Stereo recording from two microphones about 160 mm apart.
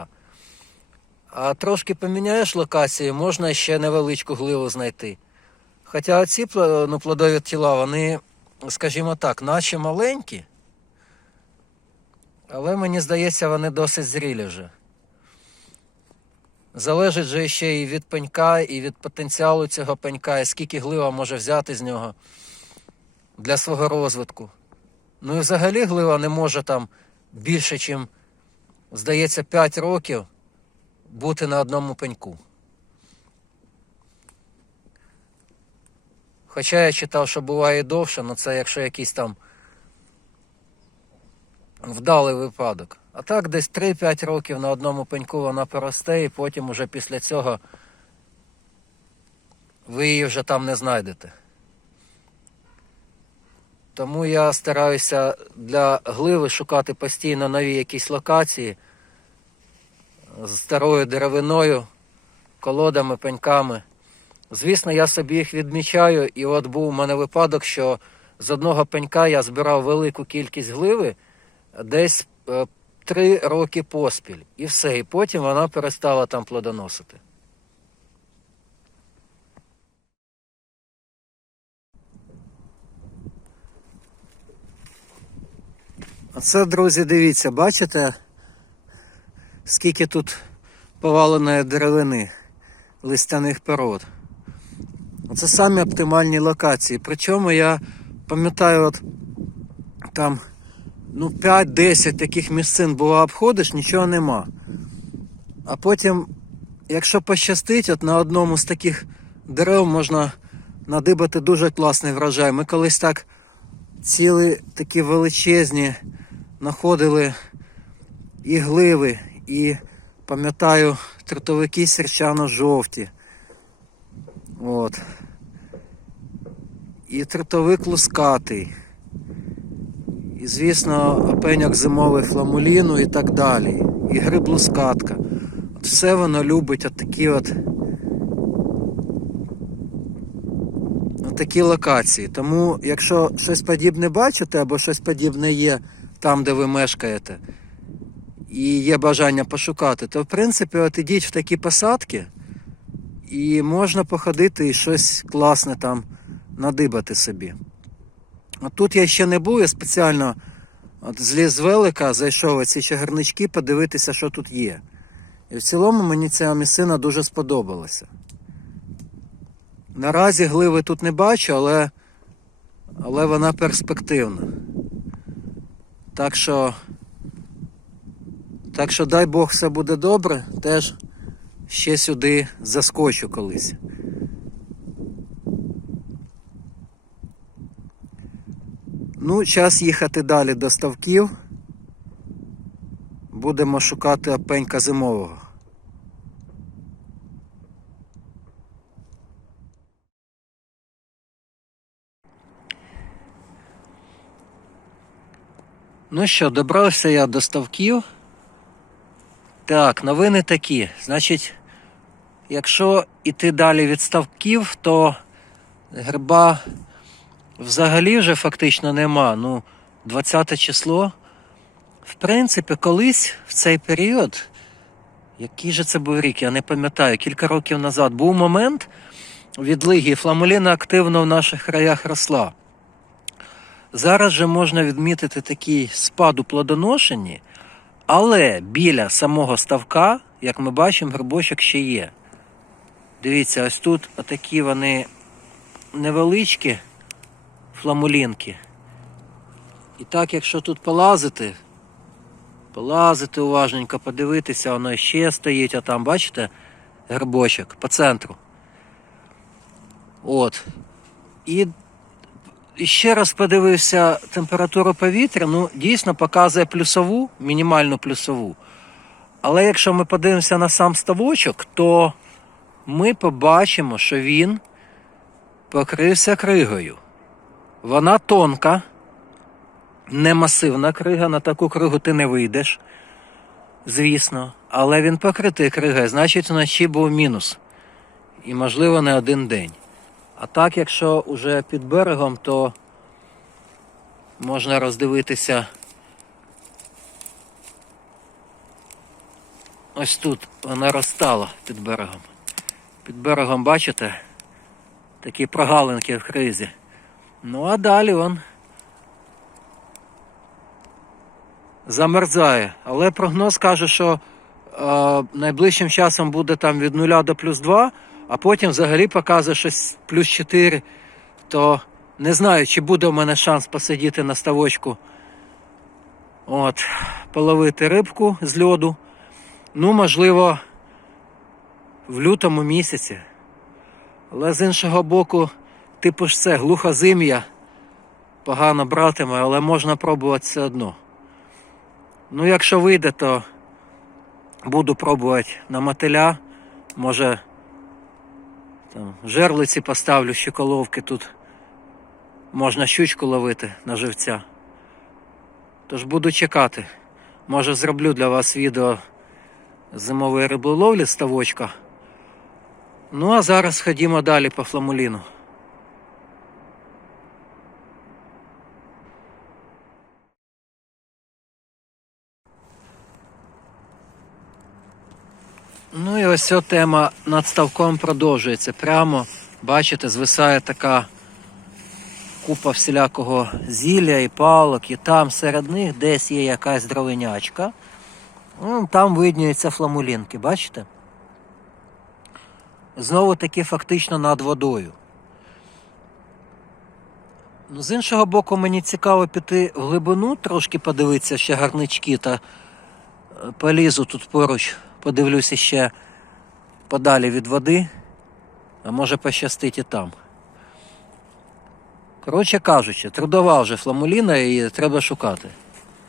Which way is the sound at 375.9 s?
20° right (ahead or behind).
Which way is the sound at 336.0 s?
15° right (ahead or behind).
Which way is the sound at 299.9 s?
10° right (ahead or behind).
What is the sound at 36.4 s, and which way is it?
Speech, 10° right (ahead or behind).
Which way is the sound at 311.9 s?
15° right (ahead or behind).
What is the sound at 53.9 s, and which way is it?
A man's voice, 10° right (ahead or behind).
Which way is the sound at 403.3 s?
10° right (ahead or behind).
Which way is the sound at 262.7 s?
Centre (ahead or behind).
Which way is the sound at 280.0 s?
10° right (ahead or behind).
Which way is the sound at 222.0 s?
10° right (ahead or behind).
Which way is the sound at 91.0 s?
Centre (ahead or behind).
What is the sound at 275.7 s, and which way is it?
Speech, centre (ahead or behind).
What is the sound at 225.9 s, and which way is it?
Speech, 10° right (ahead or behind).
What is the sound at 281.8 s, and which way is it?
Speech, 5° right (ahead or behind).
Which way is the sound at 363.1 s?
5° right (ahead or behind).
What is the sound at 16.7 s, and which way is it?
Speech, 5° right (ahead or behind).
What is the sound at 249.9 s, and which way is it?
Speech, 35° right (ahead or behind).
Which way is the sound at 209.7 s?
10° right (ahead or behind).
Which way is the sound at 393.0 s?
15° right (ahead or behind).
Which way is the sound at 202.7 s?
5° right (ahead or behind).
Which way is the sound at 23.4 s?
5° right (ahead or behind).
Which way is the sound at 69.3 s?
10° right (ahead or behind).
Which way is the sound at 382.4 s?
5° right (ahead or behind).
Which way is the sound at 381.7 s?
75° right (ahead or behind).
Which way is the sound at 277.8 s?
5° right (ahead or behind).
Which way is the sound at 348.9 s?
15° right (ahead or behind).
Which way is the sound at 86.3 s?
20° right (ahead or behind).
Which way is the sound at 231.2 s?
15° right (ahead or behind).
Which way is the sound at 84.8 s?
15° left (ahead or behind).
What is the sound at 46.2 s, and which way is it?
A man's voice, 10° right (ahead or behind).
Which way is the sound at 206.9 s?
20° right (ahead or behind).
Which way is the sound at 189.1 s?
15° right (ahead or behind).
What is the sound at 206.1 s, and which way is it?
Speech, 5° right (ahead or behind).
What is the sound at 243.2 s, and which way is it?
Speech, 15° right (ahead or behind).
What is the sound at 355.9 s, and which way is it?
Speech, 10° right (ahead or behind).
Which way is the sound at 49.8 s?
5° right (ahead or behind).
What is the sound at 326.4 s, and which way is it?
Speech, 15° right (ahead or behind).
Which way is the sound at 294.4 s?
5° right (ahead or behind).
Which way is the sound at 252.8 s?
20° right (ahead or behind).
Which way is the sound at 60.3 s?
10° right (ahead or behind).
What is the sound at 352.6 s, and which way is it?
Speech, 15° right (ahead or behind).